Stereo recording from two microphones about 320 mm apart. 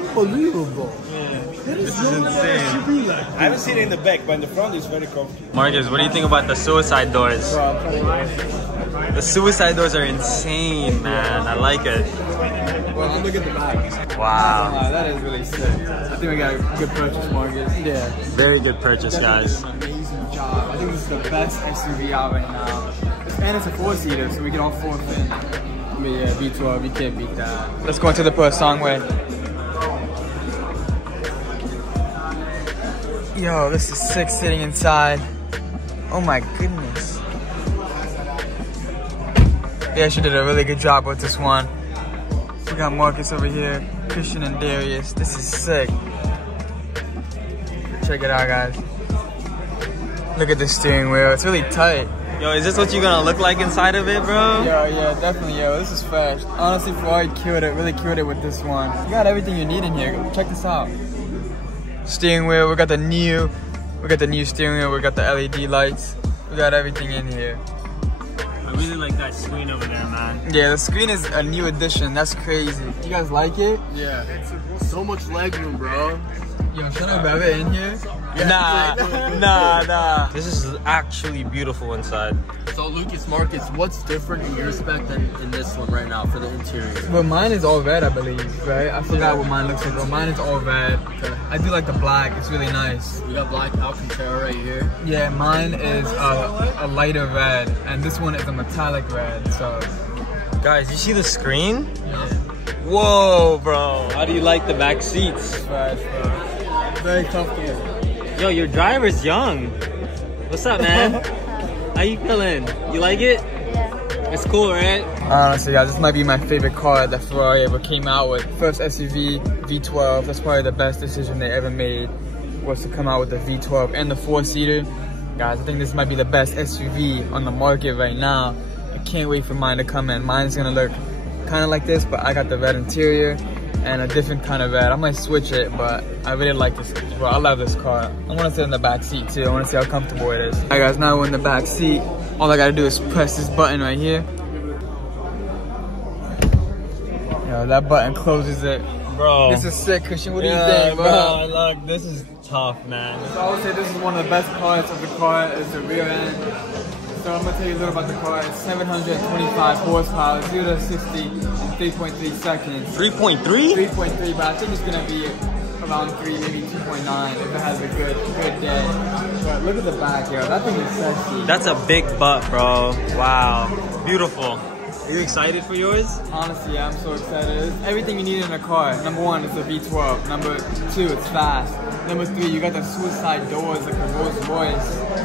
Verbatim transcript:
Unbelievable. Yeah. This is insane. Like I haven't seen it in the back, but in the front it's very comfortable. Marcus, what do you think about the suicide doors? The suicide doors are insane, man. I like it. Well, I'm looking at the back. Wow. Wow, that is really sick. I think we got a good purchase, Marcus. Yeah. Very good purchase, guys. An amazing job. I think this is the best S U V out right now. And it's a four-seater, so we get all four fit. I mean, yeah, V twelve, you can't beat that. Let's go into the Persong way. Yo, this is sick sitting inside. Oh my goodness. They actually did a really good job with this one. We got Marcus over here, Christian and Darius. This is sick. Check it out, guys. Look at the steering wheel. It's really tight. Yo, is this what you're gonna look like inside of it, bro? Yeah, yeah, definitely, yo. This is fresh. Honestly, Floyd killed it, really killed it with this one. You got everything you need in here. Check this out. Steering wheel, we got the new, we got the new steering wheel, we got the L E D lights. We got everything in here. I really like that screen over there, man. Yeah, the screen is a new addition. That's crazy. You guys like it? Yeah. It's so much legroom, bro. Yo, should I have it in here? Yeah, nah, nah, nah. This is actually beautiful inside. So, Lucas, Marcus, what's different in your spec than in this one right now for the interior? Well, mine is all red, I believe, right? I forgot what mine looks like, but mine is all red. Okay. I do like the black. It's really nice. We got black Alcantara right here. Yeah, mine is a, a lighter red, and this one is a metallic red. So, guys, you see the screen? Yeah. Whoa, bro. How do you like the back seats? Fresh, bro. Very comfortable. Yo, your driver's young. What's up, man? How you feeling? You like it? Yeah. It's cool, right? Honestly, guys, this might be my favorite car that Ferrari ever came out with. First S U V, V twelve. That's probably the best decision they ever made, was to come out with the V twelve and the four-seater. Guys, I think this might be the best S U V on the market right now. I can't wait for mine to come in. Mine's gonna look kind of like this, but I got the red interior and a different kind of red. I might switch it, but I really like this, bro. I love this car. I want to sit in the back seat too. I want to see how comfortable it is. All right, guys, now we're in the back seat. All I gotta do is press this button right here. Yo, that button closes it. Bro. This is sick, Christian. What do yeah, you think, bro? bro? Look, this is tough, man. So I would say this is one of the best parts of the car is the rear end. So I'm gonna tell you a little about the car. It's seven hundred twenty-five horsepower, zero to sixty in three point three seconds. three point three? three point three, but I think it's gonna be around three, maybe two point nine if it has a good good day. But look at the back, yo. That thing is sexy. That's a big butt, bro. Wow. Beautiful. Are you excited for yours? Honestly, yeah, I'm so excited. It's everything you need in a car. Number one, it's a V twelve. Number two, it's fast. Number three, you got the suicide doors like a Rolls Royce.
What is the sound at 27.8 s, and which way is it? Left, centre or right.
Speech, centre.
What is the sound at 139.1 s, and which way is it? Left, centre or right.
Speech, centre.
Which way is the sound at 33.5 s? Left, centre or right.
Centre.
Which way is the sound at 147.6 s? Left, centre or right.
Centre.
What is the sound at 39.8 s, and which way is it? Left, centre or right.
Speech, centre.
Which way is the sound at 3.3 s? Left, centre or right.
Left.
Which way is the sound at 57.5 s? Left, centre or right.
Centre.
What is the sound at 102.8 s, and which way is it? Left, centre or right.
A man's voice, centre.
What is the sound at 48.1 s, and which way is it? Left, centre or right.
Speech, centre.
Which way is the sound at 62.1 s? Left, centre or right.
Centre.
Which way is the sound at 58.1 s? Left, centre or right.
Centre.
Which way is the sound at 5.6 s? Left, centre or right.
Centre.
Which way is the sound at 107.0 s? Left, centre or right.
Centre.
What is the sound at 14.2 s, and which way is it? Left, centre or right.
Speech, centre.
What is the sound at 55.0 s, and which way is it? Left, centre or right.
Speech, centre.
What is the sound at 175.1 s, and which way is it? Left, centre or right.
Speech, centre.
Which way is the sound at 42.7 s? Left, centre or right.
Centre.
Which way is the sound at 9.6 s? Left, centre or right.
Centre.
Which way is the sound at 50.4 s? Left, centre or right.
Centre.